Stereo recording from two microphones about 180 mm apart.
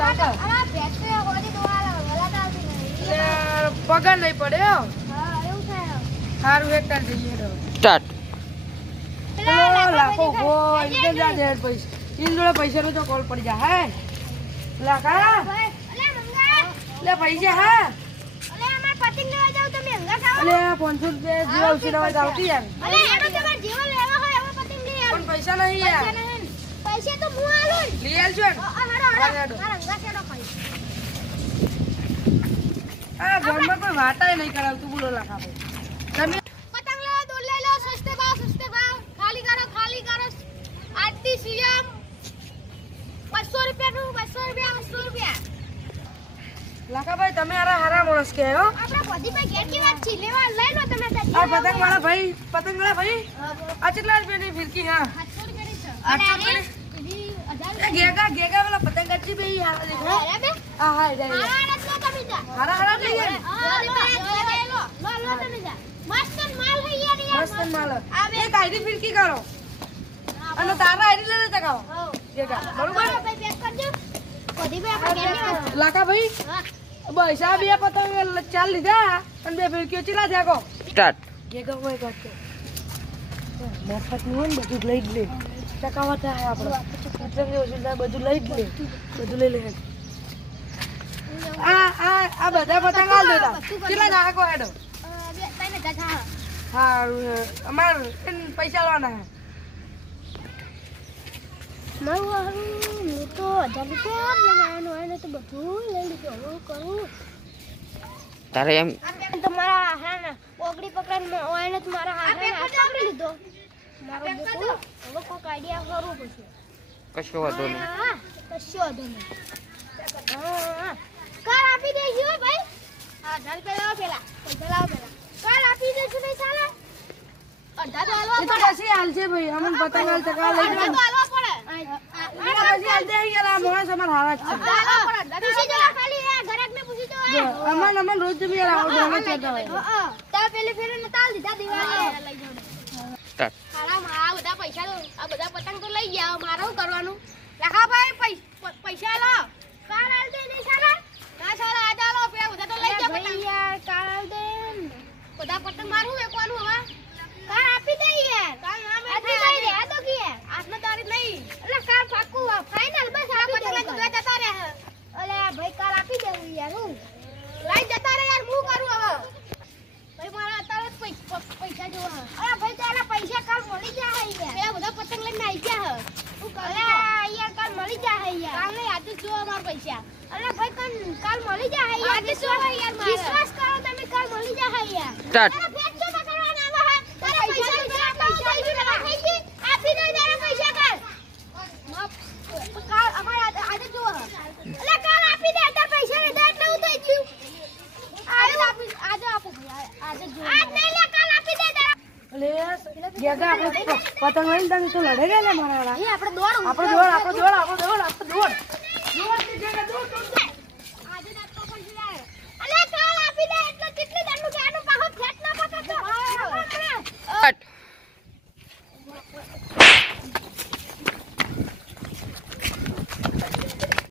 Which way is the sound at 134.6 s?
5° left (ahead or behind).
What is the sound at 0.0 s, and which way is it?
Vehicle, 15° left (ahead or behind).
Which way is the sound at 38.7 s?
5° left (ahead or behind).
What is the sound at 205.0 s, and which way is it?
A child's voice, 45° right (ahead or behind).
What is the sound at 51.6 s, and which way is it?
Speech, 15° right (ahead or behind).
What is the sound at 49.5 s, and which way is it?
A child's voice, 30° left (ahead or behind).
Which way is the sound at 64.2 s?
Centre (ahead or behind).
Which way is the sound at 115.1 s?
5° right (ahead or behind).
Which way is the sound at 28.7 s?
10° left (ahead or behind).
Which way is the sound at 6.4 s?
Centre (ahead or behind).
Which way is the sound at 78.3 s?
10° left (ahead or behind).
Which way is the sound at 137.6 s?
15° left (ahead or behind).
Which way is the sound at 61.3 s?
Centre (ahead or behind).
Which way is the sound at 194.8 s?
5° right (ahead or behind).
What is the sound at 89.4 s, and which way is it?
Speech, 5° right (ahead or behind).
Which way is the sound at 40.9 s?
Centre (ahead or behind).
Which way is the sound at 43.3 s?
5° left (ahead or behind).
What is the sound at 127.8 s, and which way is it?
Speech, centre (ahead or behind).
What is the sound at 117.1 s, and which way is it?
Speech, 5° left (ahead or behind).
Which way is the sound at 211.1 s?
Centre (ahead or behind).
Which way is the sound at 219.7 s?
Centre (ahead or behind).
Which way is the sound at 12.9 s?
25° left (ahead or behind).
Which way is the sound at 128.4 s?
15° left (ahead or behind).